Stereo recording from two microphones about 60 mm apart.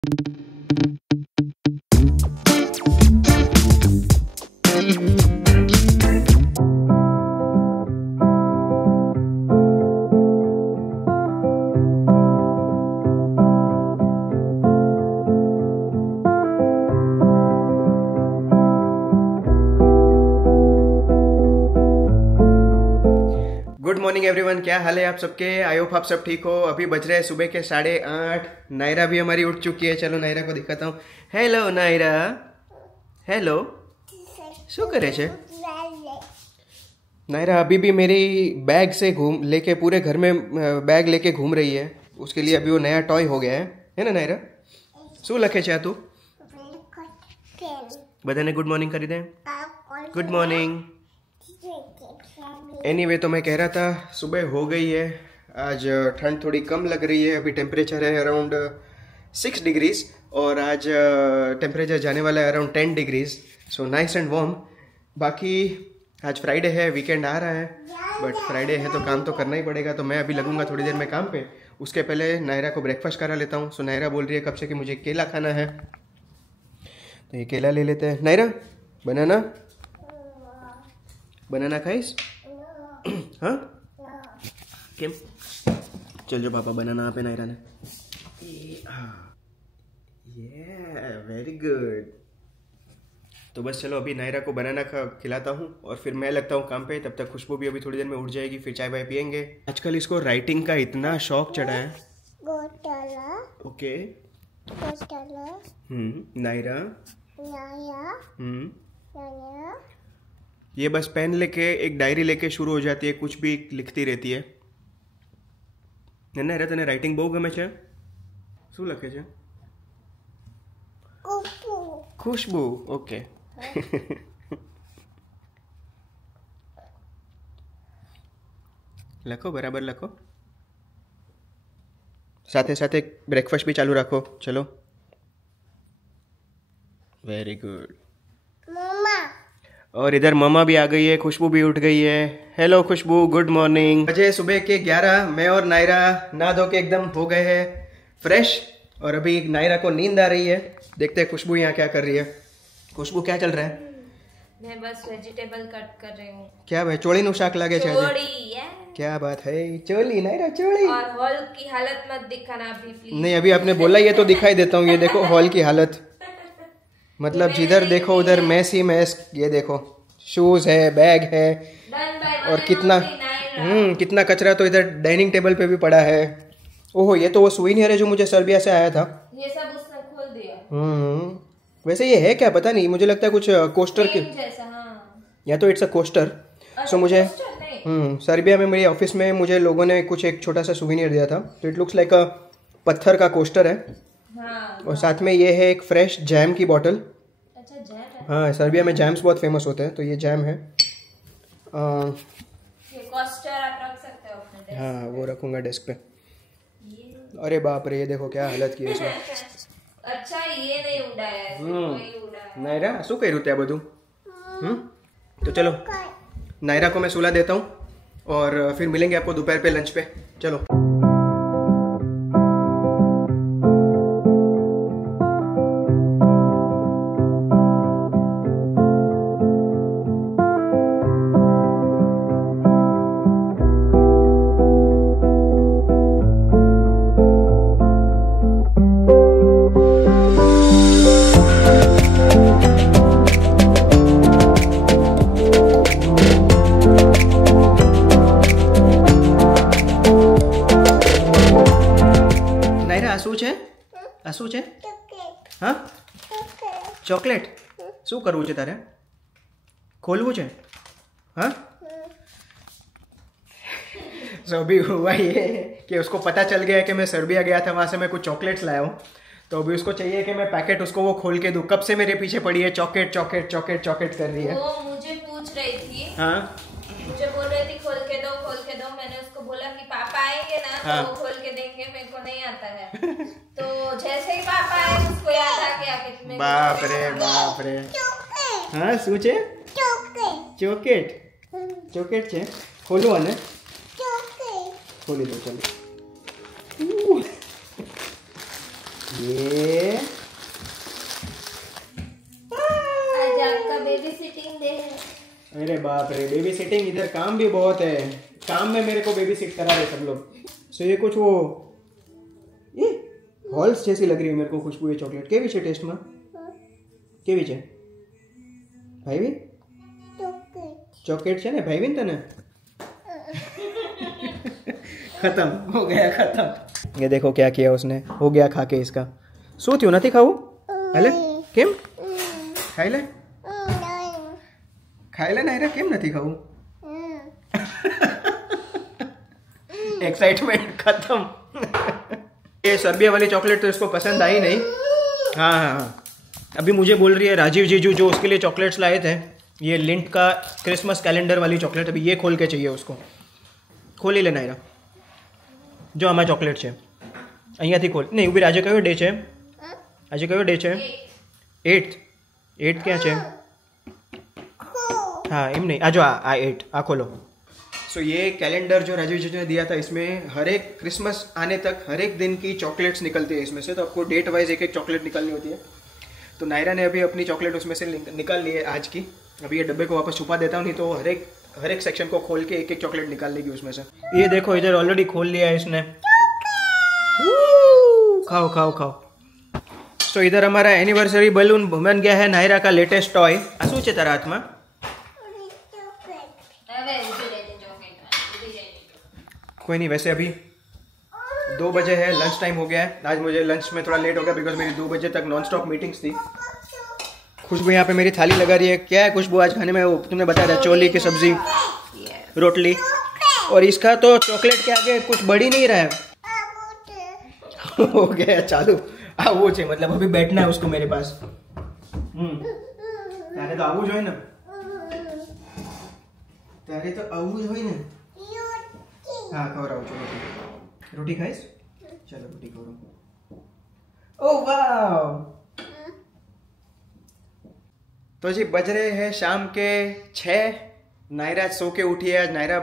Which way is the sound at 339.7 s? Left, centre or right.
Centre.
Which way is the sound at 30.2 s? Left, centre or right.
Left.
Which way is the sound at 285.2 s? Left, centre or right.
Centre.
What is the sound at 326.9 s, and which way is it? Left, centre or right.
Speech, centre.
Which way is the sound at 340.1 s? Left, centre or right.
Centre.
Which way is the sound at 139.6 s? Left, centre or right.
Centre.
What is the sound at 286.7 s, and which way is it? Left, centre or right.
A child's voice, centre.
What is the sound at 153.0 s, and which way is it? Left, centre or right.
Speech, centre.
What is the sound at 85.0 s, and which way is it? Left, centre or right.
Speech, left.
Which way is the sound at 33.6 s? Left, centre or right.
Centre.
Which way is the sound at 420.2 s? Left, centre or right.
Centre.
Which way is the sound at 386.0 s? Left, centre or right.
Centre.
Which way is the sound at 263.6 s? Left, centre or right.
Left.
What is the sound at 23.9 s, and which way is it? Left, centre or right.
A man's voice, centre.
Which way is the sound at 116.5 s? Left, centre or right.
Left.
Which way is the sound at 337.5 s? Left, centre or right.
Right.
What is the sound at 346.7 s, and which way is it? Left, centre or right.
A man's voice, left.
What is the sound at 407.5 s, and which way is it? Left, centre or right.
Speech, centre.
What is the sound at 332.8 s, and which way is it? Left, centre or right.
Speech, centre.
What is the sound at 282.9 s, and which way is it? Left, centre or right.
Speech, centre.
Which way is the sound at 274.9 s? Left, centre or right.
Centre.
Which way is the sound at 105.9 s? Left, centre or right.
Left.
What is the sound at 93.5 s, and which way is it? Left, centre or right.
Speech, centre.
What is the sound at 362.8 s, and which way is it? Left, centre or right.
Speech, centre.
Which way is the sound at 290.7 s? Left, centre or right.
Centre.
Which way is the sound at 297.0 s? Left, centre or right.
Centre.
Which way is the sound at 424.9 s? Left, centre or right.
Centre.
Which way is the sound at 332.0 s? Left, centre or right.
Right.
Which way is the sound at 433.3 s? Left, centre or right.
Centre.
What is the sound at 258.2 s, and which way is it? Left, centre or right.
Speech, centre.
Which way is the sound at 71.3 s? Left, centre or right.
Centre.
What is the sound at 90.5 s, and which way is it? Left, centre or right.
Speech, left.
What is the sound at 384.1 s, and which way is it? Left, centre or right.
A man's voice, centre.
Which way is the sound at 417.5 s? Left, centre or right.
Centre.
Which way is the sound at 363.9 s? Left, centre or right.
Centre.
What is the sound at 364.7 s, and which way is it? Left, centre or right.
A child's voice, centre.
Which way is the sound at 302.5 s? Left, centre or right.
Centre.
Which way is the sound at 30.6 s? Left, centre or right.
Centre.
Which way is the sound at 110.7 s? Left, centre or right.
Centre.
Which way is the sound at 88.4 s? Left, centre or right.
Left.